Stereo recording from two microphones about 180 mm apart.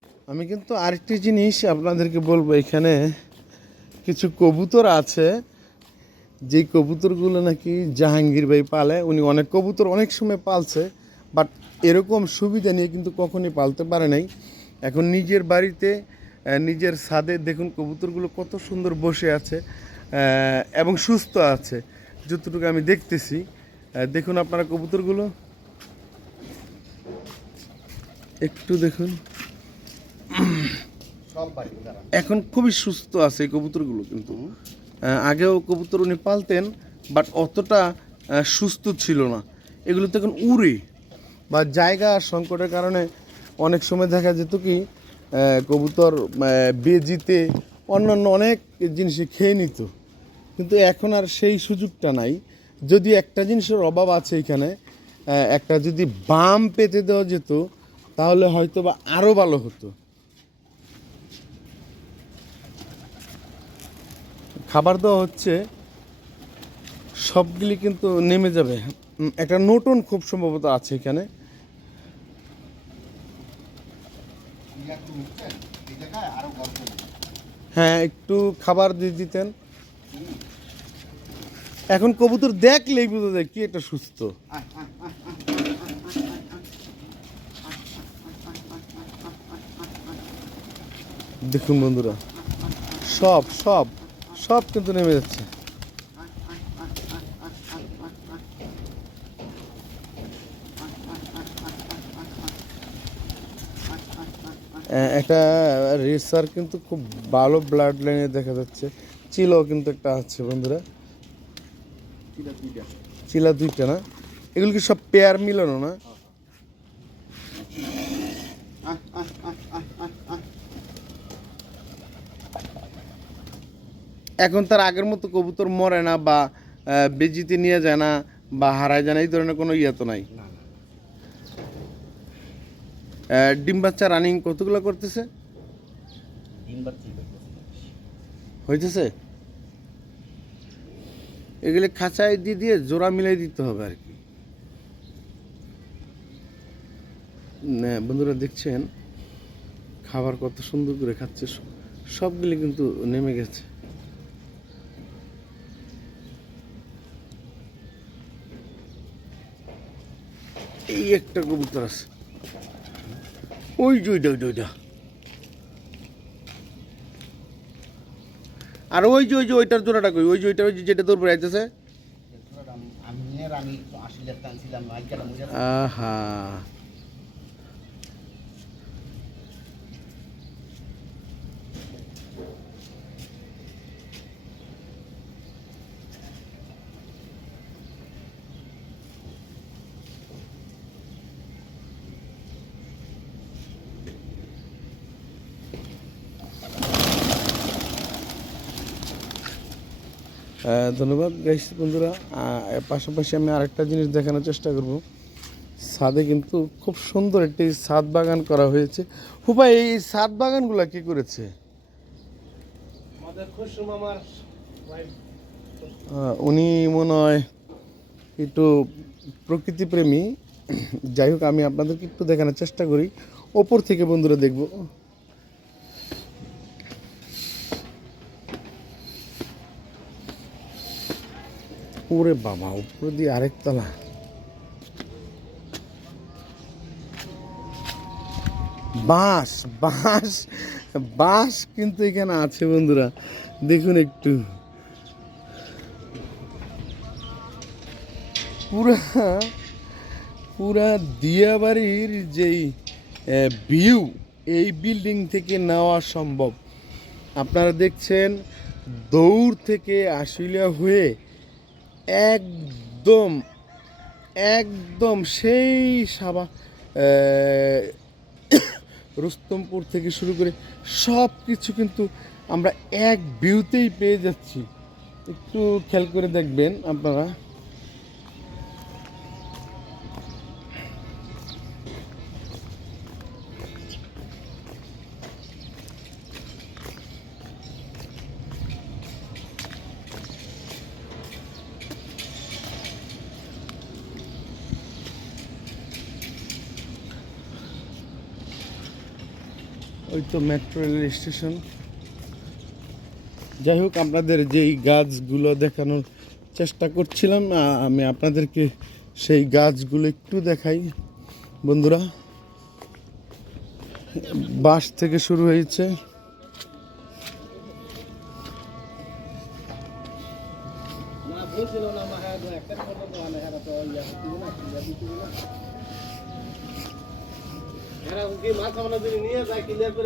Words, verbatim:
আমি কিন্তু আরেকটি জিনিস আপনাদেরকে বলবো, এখানে কিছু কবুতর আছে, যেই কবুতরগুলো নাকি জাহাঙ্গীর ভাই পালে। উনি অনেক কবুতর অনেক সময় পালছে, বাট এরকম সুবিধা নিয়ে কিন্তু কখনই পালতে পারে নাই। এখন নিজের বাড়িতে নিজের ছাদে দেখুন কবুতরগুলো কত সুন্দর বসে আছে এবং সুস্থ আছে, যতটুকু আমি দেখতেছি। দেখুন আপনারা কবুতরগুলো একটু দেখুন, এখন খুবই সুস্থ আছে এই কবুতরগুলো। কিন্তু আগেও কবুতর উনি পালতেন, বাট অতটা সুস্থ ছিল না। এগুলো তো এখন উড়ে বা জায়গা সংকটের কারণে অনেক সময় দেখা যেত কি কবুতর বেজিতে অন্যান্য অনেক জিনিসে খেয়ে নিত, কিন্তু এখন আর সেই সুযোগটা নাই। যদি একটা জিনিসের অভাব আছে এখানে, একটা যদি বাম পেতে দেওয়া যেত তাহলে হয়তো বা আরও ভালো হতো। খাবার দেওয়া হচ্ছে, সবগুলি কিন্তু নেমে যাবে। একটা নোটন খুব সম্ভবত আছে এখানে। হ্যাঁ, একটু খাবার দিয়ে দিতেন। এখন কবুতর দেখলেই বোঝা যায় কি একটা সুস্থ। দেখুন বন্ধুরা, সব সব সব কিন্তু নেমে যাচ্ছে। একটা রেসার কিন্তু খুব ভালো ব্লাড লাইনে দেখা যাচ্ছে। চিলাও কিন্তু একটা আছে বন্ধুরা, চিলা দুইটা না, এগুলো কি সব পেয়ার মিলানো না? এখন তার আগের মতো কবুতর মরে না বা বেজিতে নিয়ে যায় না বা হারায় যায় না, এই ধরনের কোনো ইয়ে তো নাই। ডিম বাচ্চা রানিং কতগুলো করতেছে? হইতেছে? এগুলো খাঁচায় দিয়ে দিয়ে জোড়া মিলাই দিতে হবে আর কি। না বন্ধুরা, দেখছেন খাবার কত সুন্দর করে খাচ্ছে, সবগুলি কিন্তু নেমে গেছে। এই একটা কবুতর আছে, ওই যে ওইটা ওইটা, আর ওই যে ওই যে ওইটার জোড়াটা কই, ওই যে ওইটা ওই যে যেটা দৌড় পড়ে আইতেছে। আহা ধন্যবাদ গাইস বন্ধুরা। পাশাপাশি আমি আরেকটা জিনিস দেখানোর চেষ্টা করব। ছাদে কিন্তু খুব সুন্দর একটি ছাদ বাগান করা হয়েছে। হুপা এই ছাদ বাগানগুলো কি করেছে? উনি মনে হয় একটু প্রকৃতিপ্রেমী। যাই হোক, আমি আপনাদেরকে একটু দেখানোর চেষ্টা করি ওপর থেকে বন্ধুরা, দেখব। ওরে বাবা, উপরে দিয়ে আরেক তলা। বাঁশ বাঁশ বাঁশ কিন্তু এখানে আছে বন্ধুরা, দেখুন একটু। পুরা পুরা দিয়াবাড়ির যেই ভিউ এই বিল্ডিং থেকে নেওয়া সম্ভব। আপনারা দেখছেন দৌড় থেকে আশুলিয়া হয়ে একদম একদম সেই সাবা রুস্তমপুর থেকে শুরু করে সব কিছু কিন্তু আমরা এক ভিউতেই পেয়ে যাচ্ছি। একটু খেয়াল করে দেখবেন আপনারা। ওই তো মেট্রো রেল স্টেশন। যাই হোক, আপনাদের যেই গাছগুলো দেখানোর চেষ্টা করছিলাম, আমি আপনাদেরকে সেই গাছগুলো একটু দেখাই বন্ধুরা। বাঁশ থেকে শুরু হয়েছে, নিয়ে যায়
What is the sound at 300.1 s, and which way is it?
Speech, 25° left (ahead or behind).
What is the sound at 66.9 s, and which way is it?
Speech, 10° left (ahead or behind).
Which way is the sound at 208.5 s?
20° left (ahead or behind).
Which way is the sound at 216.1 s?
5° left (ahead or behind).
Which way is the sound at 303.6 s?
40° left (ahead or behind).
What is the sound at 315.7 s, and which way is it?
Speech, 35° left (ahead or behind).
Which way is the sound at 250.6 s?
30° left (ahead or behind).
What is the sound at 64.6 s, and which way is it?
Speech, 15° left (ahead or behind).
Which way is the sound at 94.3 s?
15° left (ahead or behind).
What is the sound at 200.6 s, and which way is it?
Speech, 10° left (ahead or behind).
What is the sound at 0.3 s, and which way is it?
Speech, 15° left (ahead or behind).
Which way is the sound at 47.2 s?
10° left (ahead or behind).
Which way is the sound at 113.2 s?
15° left (ahead or behind).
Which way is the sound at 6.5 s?
20° left (ahead or behind).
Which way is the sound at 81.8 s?
10° left (ahead or behind).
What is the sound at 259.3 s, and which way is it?
Speech, 20° left (ahead or behind).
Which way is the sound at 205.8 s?
25° left (ahead or behind).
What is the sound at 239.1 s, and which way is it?
Speech, 15° left (ahead or behind).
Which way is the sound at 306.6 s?
45° left (ahead or behind).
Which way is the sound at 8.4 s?
10° left (ahead or behind).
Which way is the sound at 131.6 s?
65° left (ahead or behind).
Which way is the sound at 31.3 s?
15° left (ahead or behind).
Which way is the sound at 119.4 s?
40° right (ahead or behind).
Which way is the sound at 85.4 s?
Centre (ahead or behind).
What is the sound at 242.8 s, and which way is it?
Speech, 40° left (ahead or behind).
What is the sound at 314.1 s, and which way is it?
Speech, 45° left (ahead or behind).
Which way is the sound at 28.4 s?
10° left (ahead or behind).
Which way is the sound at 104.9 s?
15° left (ahead or behind).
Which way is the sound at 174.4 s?
40° right (ahead or behind).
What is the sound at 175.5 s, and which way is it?
Speech, 5° left (ahead or behind).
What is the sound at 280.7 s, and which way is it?
Music, 25° left (ahead or behind).